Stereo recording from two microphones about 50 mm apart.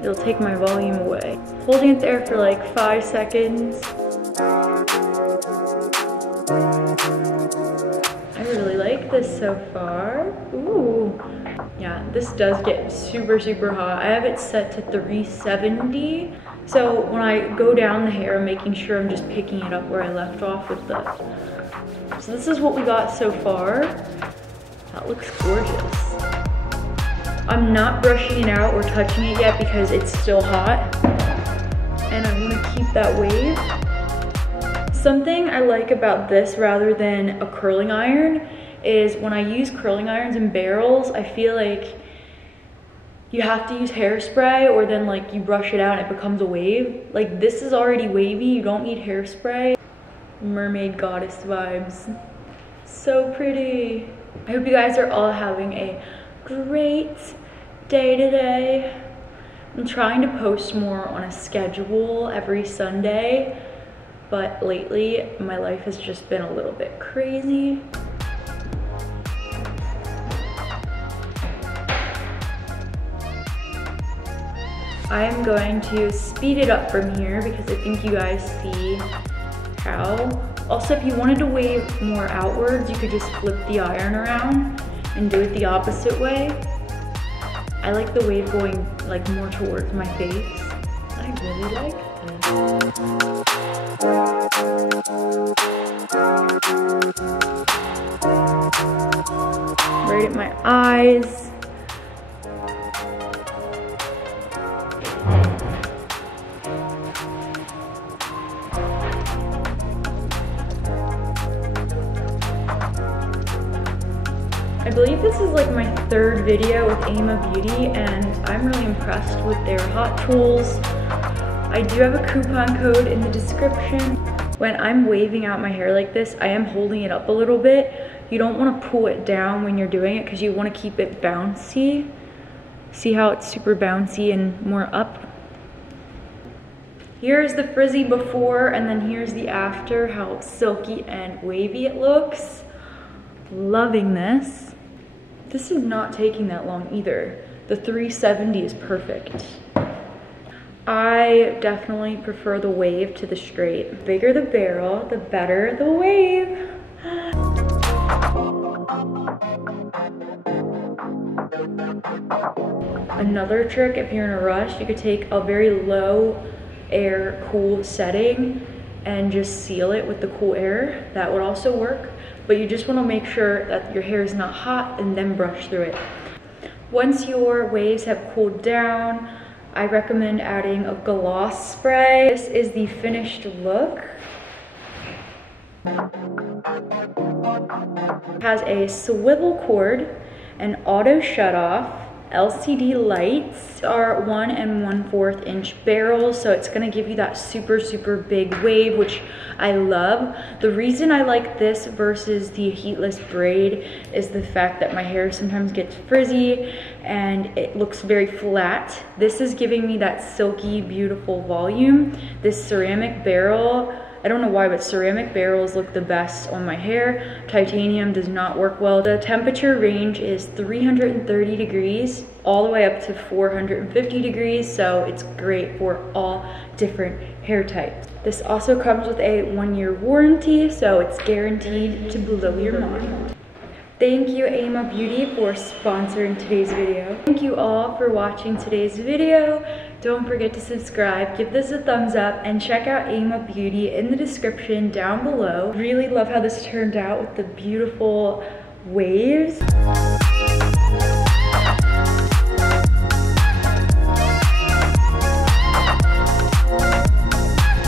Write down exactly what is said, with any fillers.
it'll take my volume away. Holding it there for like five seconds. I really like this so far. Ooh. Yeah, this does get super, super hot. I have it set to three seventy. So when I go down the hair, I'm making sure I'm just picking it up where I left off with the. So this is what we got so far. That looks gorgeous. I'm not brushing it out or touching it yet because it's still hot. And I want to keep that wave. Something I like about this rather than a curling iron is when I use curling irons and barrels, I feel like you have to use hairspray or then like you brush it out and it becomes a wave. Like this is already wavy, you don't need hairspray. Mermaid goddess vibes. So pretty. I hope you guys are all having a great day today. I'm trying to post more on a schedule every Sunday, but lately my life has just been a little bit crazy. I am going to speed it up from here because I think you guys see how. Also, if you wanted to wave more outwards, you could just flip the iron around and do it the opposite way. I like the wave going like more towards my face. I really like this. Right at my eyes. I believe this is like my third video with Ama Beauty and I'm really impressed with their hot tools. I do have a coupon code in the description. When I'm waving out my hair like this, I am holding it up a little bit. You don't want to pull it down when you're doing it because you want to keep it bouncy. See how it's super bouncy and more up? Here's the frizzy before and then here's the after, how silky and wavy it looks. Loving this. This is not taking that long either. The three seventy is perfect. I definitely prefer the wave to the straight. The bigger the barrel, the better the wave. Another trick, if you're in a rush, you could take a very low air cool setting and just seal it with the cool air. That would also work. But you just want to make sure that your hair is not hot and then brush through it. Once your waves have cooled down, I recommend adding a gloss spray. This is the finished look. It has a swivel cord, an auto shut off, L C D lights, are one and one fourth inch barrels, so it's gonna give you that super super big wave, which I love. The reason I like this versus the heatless braid is the fact that my hair sometimes gets frizzy and it looks very flat. This is giving me that silky beautiful volume. This ceramic barrel, I don't know why, but ceramic barrels look the best on my hair. Titanium does not work well. The temperature range is three hundred thirty degrees all the way up to four hundred fifty degrees, so it's great for all different hair types. This also comes with a one-year warranty, so it's guaranteed to blow your mind. Thank you, Ama Beauty, for sponsoring today's video. Thank you all for watching today's video. Don't forget to subscribe, give this a thumbs up, and check out Ama Beauty in the description down below. Really love how this turned out with the beautiful waves.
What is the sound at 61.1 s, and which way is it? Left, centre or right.
Speech, centre.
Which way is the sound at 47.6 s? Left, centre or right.
Right.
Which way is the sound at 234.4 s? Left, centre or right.
Right.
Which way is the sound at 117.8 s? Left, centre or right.
Right.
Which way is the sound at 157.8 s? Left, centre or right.
Centre.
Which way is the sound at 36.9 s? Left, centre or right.
Centre.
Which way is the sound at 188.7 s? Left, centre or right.
Right.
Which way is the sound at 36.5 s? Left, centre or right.
Right.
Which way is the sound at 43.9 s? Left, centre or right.
Right.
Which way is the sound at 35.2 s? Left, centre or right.
Centre.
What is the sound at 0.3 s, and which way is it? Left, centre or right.
A woman's voice, centre.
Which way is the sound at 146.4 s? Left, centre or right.
Centre.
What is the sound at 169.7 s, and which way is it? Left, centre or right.
A woman's voice, right.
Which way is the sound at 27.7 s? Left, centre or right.
Centre.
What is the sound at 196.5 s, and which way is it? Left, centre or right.
A woman's voice, right.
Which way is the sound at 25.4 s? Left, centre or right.
Centre.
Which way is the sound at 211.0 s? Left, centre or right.
Centre.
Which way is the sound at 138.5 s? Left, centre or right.
Centre.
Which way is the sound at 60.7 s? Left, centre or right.
Right.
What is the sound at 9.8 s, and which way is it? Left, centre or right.
A woman's voice, centre.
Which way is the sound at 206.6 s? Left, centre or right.
Centre.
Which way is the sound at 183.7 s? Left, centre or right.
Right.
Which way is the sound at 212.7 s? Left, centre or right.
Right.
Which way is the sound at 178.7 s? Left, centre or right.
Centre.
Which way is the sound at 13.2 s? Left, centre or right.
Right.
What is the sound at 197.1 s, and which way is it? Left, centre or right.
A woman's voice, centre.